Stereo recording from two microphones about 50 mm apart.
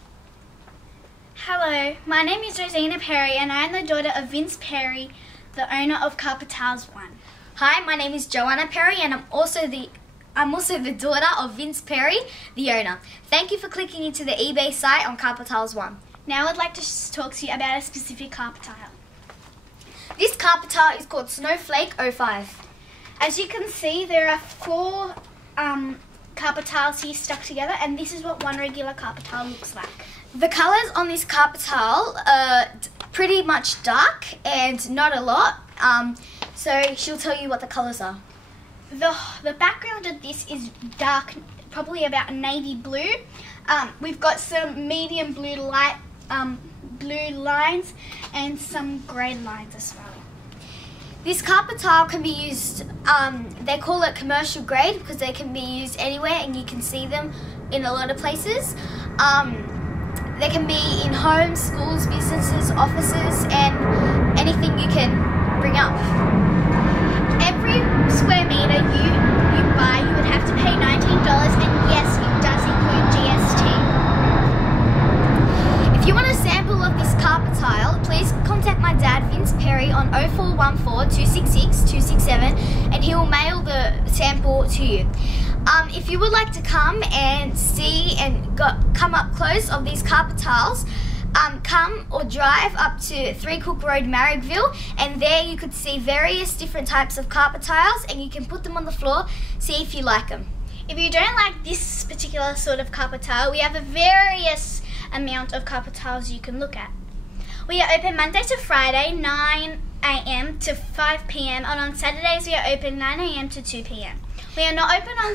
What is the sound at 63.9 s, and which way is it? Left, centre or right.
Vehicle, centre.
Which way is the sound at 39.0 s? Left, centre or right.
Left.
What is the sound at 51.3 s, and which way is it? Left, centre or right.
A woman's voice, centre.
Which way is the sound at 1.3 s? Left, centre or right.
Centre.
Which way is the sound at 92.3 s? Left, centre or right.
Centre.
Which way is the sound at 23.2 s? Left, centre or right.
Left.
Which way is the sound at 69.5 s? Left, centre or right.
Centre.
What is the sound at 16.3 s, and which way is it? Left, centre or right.
A woman's voice, centre.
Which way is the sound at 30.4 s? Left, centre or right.
Centre.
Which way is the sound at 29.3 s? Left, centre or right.
Centre.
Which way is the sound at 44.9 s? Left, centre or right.
Centre.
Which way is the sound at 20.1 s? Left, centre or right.
Centre.